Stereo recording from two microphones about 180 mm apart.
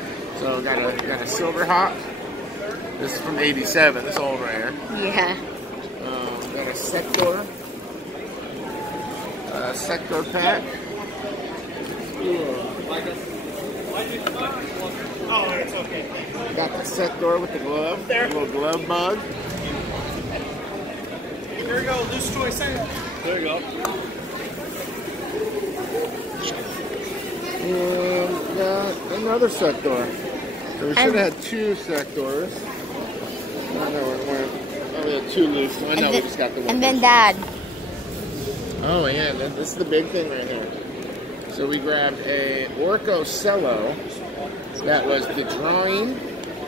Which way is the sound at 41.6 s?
25° right (ahead or behind).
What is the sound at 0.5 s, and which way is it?
A man's voice, 15° right (ahead or behind).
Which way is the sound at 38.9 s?
35° right (ahead or behind).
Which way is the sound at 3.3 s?
5° right (ahead or behind).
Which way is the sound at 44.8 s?
30° right (ahead or behind).